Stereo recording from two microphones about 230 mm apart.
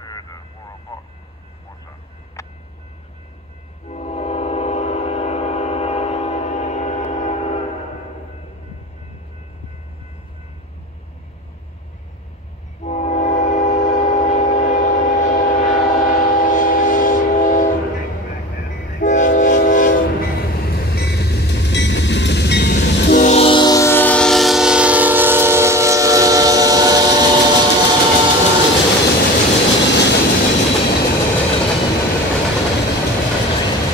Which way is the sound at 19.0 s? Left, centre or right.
Left.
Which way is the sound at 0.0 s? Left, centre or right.
Centre.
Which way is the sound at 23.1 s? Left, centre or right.
Left.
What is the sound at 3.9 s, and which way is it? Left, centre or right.
Train, left.